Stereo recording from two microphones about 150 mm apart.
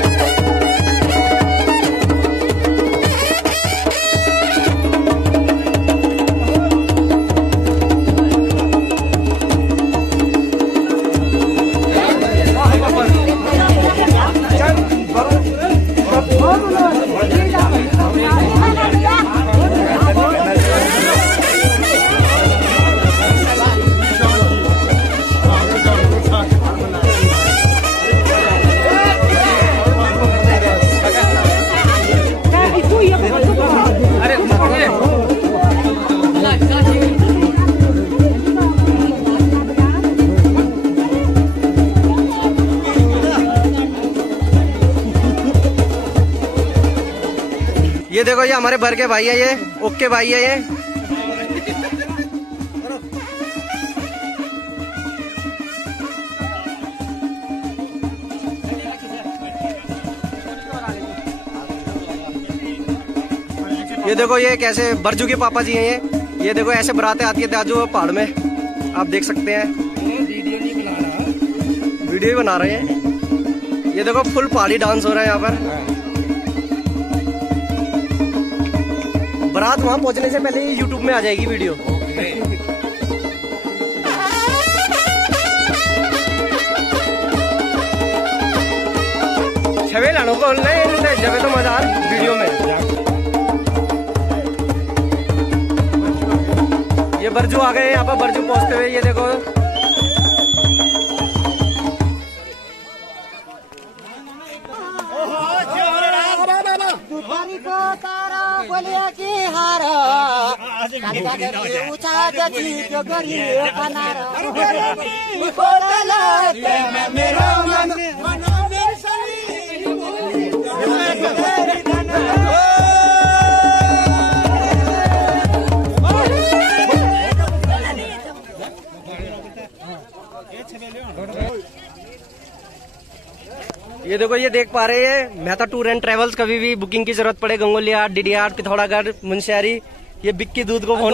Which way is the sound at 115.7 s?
50° right (ahead or behind).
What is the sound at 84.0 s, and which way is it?
Music, 35° right (ahead or behind).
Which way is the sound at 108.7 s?
40° right (ahead or behind).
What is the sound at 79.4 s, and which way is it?
Speech, 15° right (ahead or behind).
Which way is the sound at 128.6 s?
90° right.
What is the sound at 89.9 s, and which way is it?
Music, 10° right (ahead or behind).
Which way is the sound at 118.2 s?
40° right (ahead or behind).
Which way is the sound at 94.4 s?
15° right (ahead or behind).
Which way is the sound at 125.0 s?
60° right (ahead or behind).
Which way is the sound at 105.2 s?
65° right (ahead or behind).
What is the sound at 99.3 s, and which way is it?
Music, 20° left (ahead or behind).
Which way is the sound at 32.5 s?
45° left (ahead or behind).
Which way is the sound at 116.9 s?
35° right (ahead or behind).